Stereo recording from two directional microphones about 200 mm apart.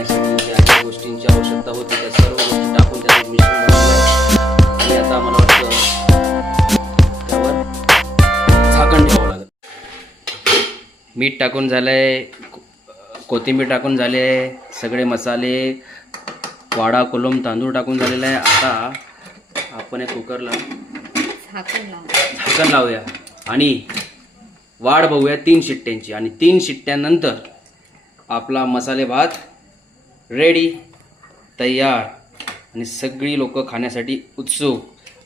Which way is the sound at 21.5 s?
50° right (ahead or behind).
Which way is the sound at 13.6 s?
Centre (ahead or behind).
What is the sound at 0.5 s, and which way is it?
Music, centre (ahead or behind).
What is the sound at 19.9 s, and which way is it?
Speech, 10° right (ahead or behind).